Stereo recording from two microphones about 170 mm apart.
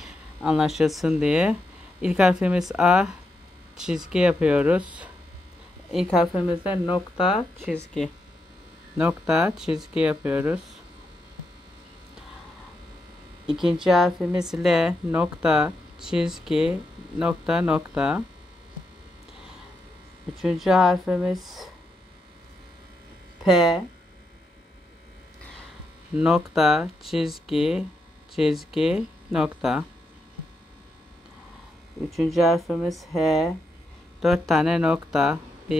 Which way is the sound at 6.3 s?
30° left (ahead or behind).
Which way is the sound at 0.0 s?
5° right (ahead or behind).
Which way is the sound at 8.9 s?
5° right (ahead or behind).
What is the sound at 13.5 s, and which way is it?
Speech, centre (ahead or behind).